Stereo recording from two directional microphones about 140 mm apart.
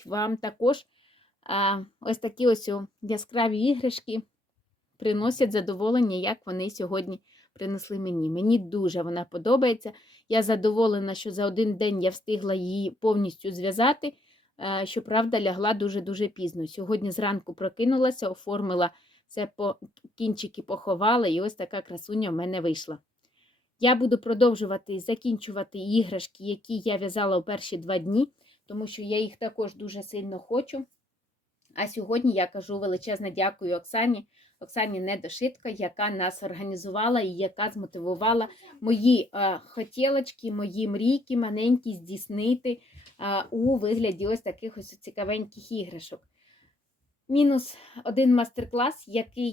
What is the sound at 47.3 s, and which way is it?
Speech, 45° left (ahead or behind).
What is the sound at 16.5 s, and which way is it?
Speech, 30° left (ahead or behind).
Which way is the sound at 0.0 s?
25° left (ahead or behind).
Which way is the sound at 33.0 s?
45° left (ahead or behind).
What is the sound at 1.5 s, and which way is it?
Speech, 45° left (ahead or behind).